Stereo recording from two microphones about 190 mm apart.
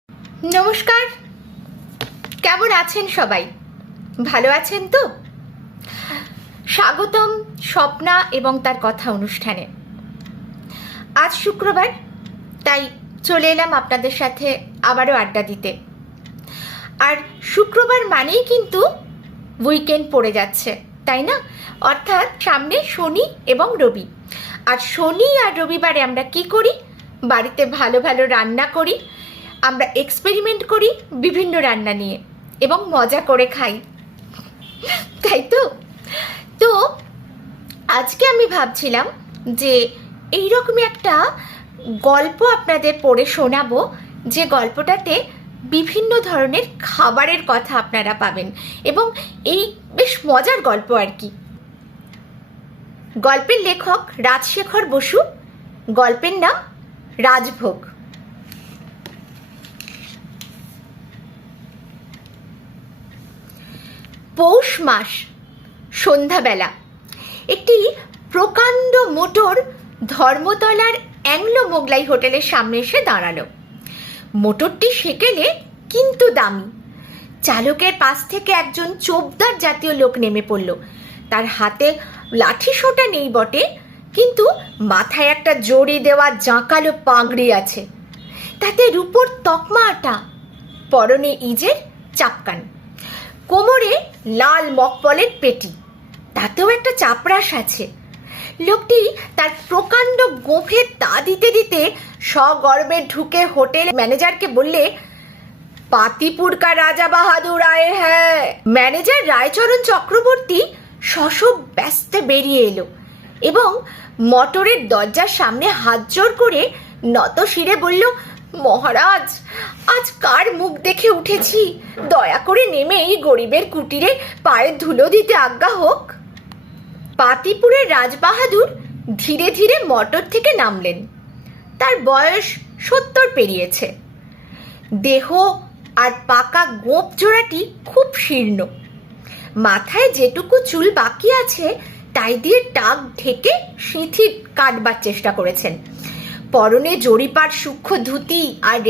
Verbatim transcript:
নমস্কার, কেমন আছেন সবাই? ভালো আছেন তো? স্বাগতম স্বপ্না এবং তার কথা অনুষ্ঠানে। আজ শুক্রবার, তাই চলে এলাম আপনাদের সাথে আবারও আড্ডা দিতে। আর শুক্রবার মানেই কিন্তু উইকেন্ড পড়ে যাচ্ছে, তাই না? অর্থাৎ সামনে শনি এবং রবি। আর শনি আর রবিবারে আমরা কি করি? বাড়িতে ভালো ভালো রান্না করি, আমরা এক্সপেরিমেন্ট করি বিভিন্ন রান্না নিয়ে এবং মজা করে খাই, তাই তো? তো আজকে আমি ভাবছিলাম যে এইরকমই একটা গল্প আপনাদের পড়ে শোনাবো, যে গল্পটাতে বিভিন্ন ধরনের খাবারের কথা আপনারা পাবেন এবং এই বেশ মজার গল্প আর কি। গল্পের লেখক রাজশেখর বসু, গল্পের নাম রাজভোগ। পৌষ মাস, সন্ধ্যাবেলা একটি প্রকাণ্ড মোটর ধর্মতলার অ্যাংলো মোগলাই হোটেলের সামনে এসে দাঁড়ালো। মোটরটি সেকেলে কিন্তু দামি। চালকের পাশ থেকে একজন চোপদার জাতীয় লোক নেমে পড়ল। তার হাতে লাঠি সোঁটা নেই বটে, কিন্তু মাথায় একটা জড়ি দেওয়া জাঁকালো পাগড়ি আছে, তাতে রূপোর তকমা আটা, পরনে ইজের চাপকান, কোমরে লাল মকপলের পেটি, তাতেও একটা চাপরাশ আছে। লোকটি তার প্রকাণ্ড গোঁফে তা দিতে দিতে সগর্বে ঢুকে হোটেল ম্যানেজারকে বললে, পাতিপুর কা রাজা বাহাদুর আয়ে হ্যাঁ। ম্যানেজার রায়চরণ চক্রবর্তী শশব ব্যস্ত বেরিয়ে এলো এবং মোটরের দরজার সামনে হাত জোড় করে নত শিরে বলল, মহারাজ, আজ কার মুখ দেখে উঠেছি, দয়া করে নেমে এই গরিবের কুটিরে পায়ের ধুলো দিতে আজ্ঞা হোক। পাতিপুরের রাজবাহাদুর ধীরে ধীরে মোটর থেকে নামলেন। তার বয়স সত্তর পেরিয়েছে। দেহ আর পাকা গোঁপ জোড়াটি খুব শীর্ণ। মাথায় যেটুকু চুল বাকি আছে তাই দিয়ে টাক ঢেকে সিঁথি কাটবার চেষ্টা করেছেন। পরনে জরিপার সূক্ষ্ম ধুতি আর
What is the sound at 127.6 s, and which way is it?
A woman's voice, 10° left (ahead or behind).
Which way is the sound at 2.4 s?
15° left (ahead or behind).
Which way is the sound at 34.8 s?
15° left (ahead or behind).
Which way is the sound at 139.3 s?
10° left (ahead or behind).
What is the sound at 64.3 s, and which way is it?
A woman's voice, 10° left (ahead or behind).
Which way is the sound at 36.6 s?
20° left (ahead or behind).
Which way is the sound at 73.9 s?
10° left (ahead or behind).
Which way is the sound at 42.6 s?
15° left (ahead or behind).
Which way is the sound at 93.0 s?
10° left (ahead or behind).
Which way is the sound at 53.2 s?
10° left (ahead or behind).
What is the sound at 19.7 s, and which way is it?
A woman's voice, 15° left (ahead or behind).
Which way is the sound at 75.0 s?
10° left (ahead or behind).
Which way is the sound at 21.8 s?
20° left (ahead or behind).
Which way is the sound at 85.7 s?
5° left (ahead or behind).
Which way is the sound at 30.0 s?
15° left (ahead or behind).